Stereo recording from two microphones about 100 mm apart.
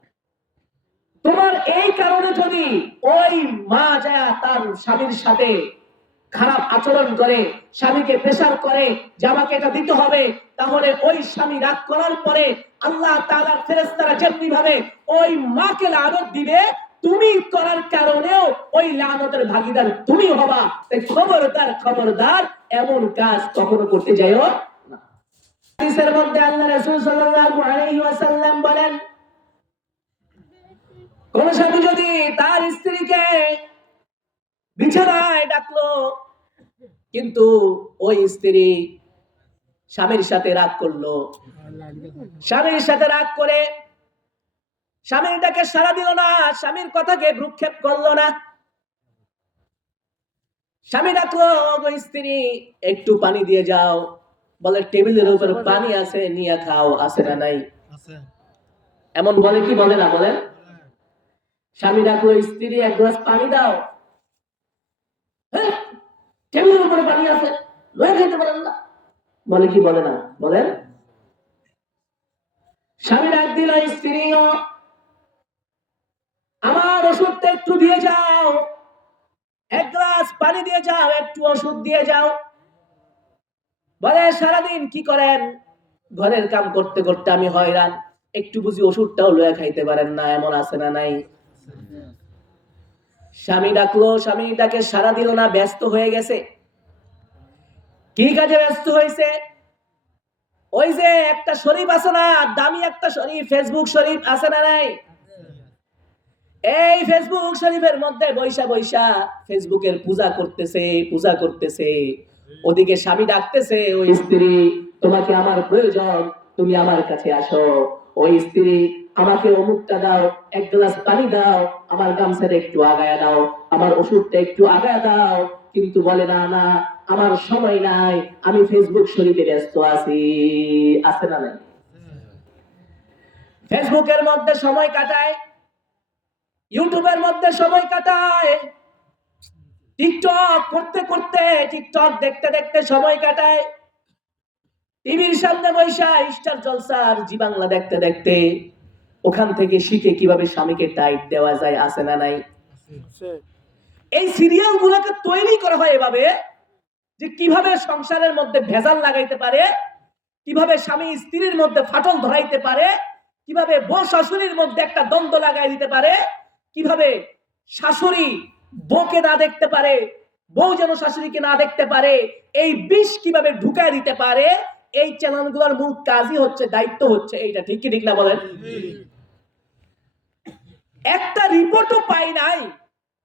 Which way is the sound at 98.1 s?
30° right (ahead or behind).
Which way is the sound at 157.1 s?
30° right (ahead or behind).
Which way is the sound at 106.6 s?
25° right (ahead or behind).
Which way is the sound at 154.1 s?
30° right (ahead or behind).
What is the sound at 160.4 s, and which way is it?
A man's voice, 30° right (ahead or behind).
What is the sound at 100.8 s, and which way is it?
A man's voice, 25° right (ahead or behind).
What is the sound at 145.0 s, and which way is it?
A man's voice, 30° right (ahead or behind).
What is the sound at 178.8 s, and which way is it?
A man's voice, 20° right (ahead or behind).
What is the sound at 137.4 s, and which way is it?
A man's voice, 30° right (ahead or behind).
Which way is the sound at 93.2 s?
30° right (ahead or behind).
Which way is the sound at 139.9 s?
30° right (ahead or behind).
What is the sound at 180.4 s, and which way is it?
A woman's voice, 25° right (ahead or behind).